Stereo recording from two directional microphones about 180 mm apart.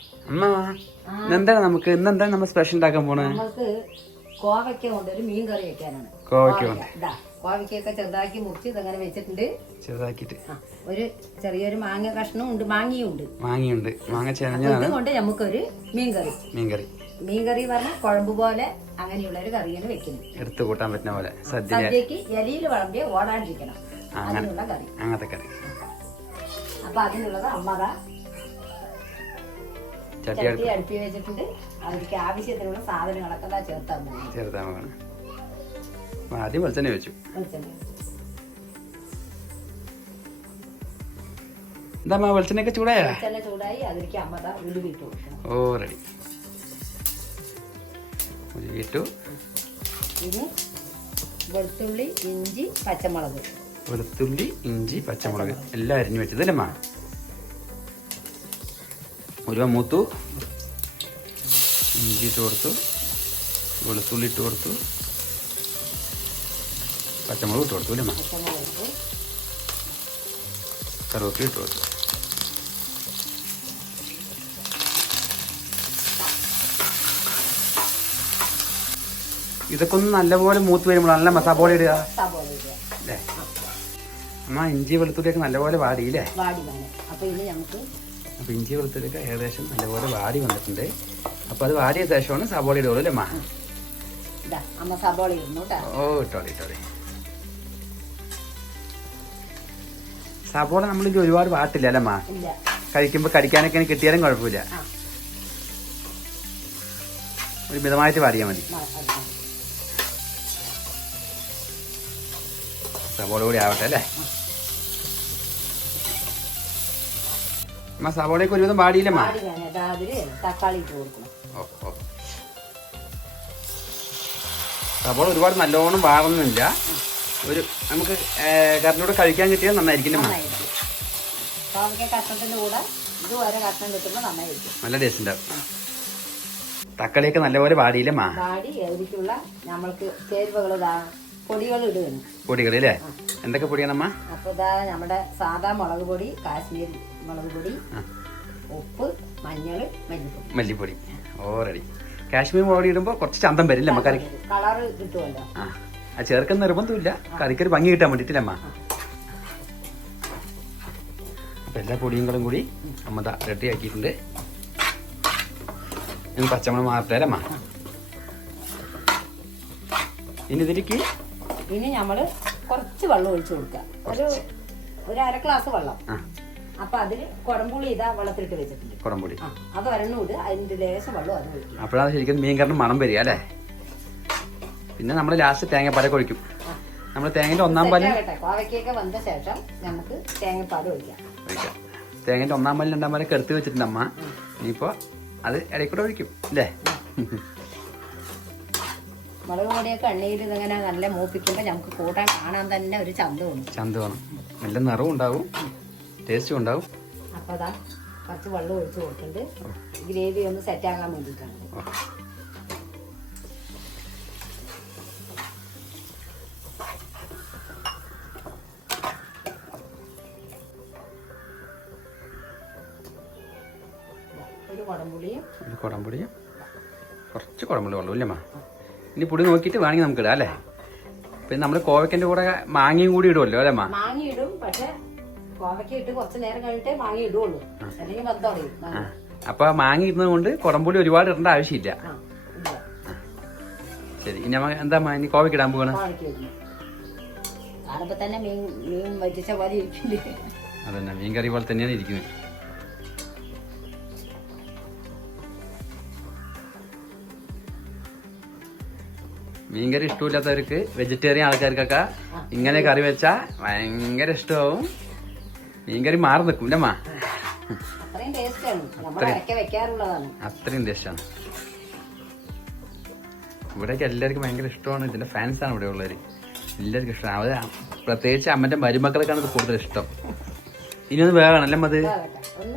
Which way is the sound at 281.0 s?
10° right (ahead or behind).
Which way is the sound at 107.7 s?
5° right (ahead or behind).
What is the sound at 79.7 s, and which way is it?
Speech, 5° right (ahead or behind).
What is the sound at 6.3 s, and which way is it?
Speech, 10° right (ahead or behind).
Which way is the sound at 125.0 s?
Centre (ahead or behind).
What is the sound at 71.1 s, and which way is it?
Stir, centre (ahead or behind).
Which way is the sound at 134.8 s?
5° right (ahead or behind).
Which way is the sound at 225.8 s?
5° right (ahead or behind).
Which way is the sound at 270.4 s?
10° right (ahead or behind).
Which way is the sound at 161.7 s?
Centre (ahead or behind).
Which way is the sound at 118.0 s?
Centre (ahead or behind).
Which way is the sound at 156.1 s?
10° right (ahead or behind).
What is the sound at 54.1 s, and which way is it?
Speech, 5° right (ahead or behind).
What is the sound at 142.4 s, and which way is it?
Speech, 10° right (ahead or behind).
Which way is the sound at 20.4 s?
10° right (ahead or behind).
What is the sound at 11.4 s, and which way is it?
Speech, centre (ahead or behind).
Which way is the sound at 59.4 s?
5° right (ahead or behind).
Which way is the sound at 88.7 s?
5° right (ahead or behind).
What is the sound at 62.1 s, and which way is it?
Speech, centre (ahead or behind).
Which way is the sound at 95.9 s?
5° right (ahead or behind).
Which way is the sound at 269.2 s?
10° right (ahead or behind).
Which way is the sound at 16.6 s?
5° right (ahead or behind).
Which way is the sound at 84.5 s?
5° right (ahead or behind).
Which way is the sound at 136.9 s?
10° right (ahead or behind).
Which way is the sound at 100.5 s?
10° right (ahead or behind).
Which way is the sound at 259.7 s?
10° right (ahead or behind).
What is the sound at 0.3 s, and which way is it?
Speech, 5° right (ahead or behind).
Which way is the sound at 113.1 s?
Centre (ahead or behind).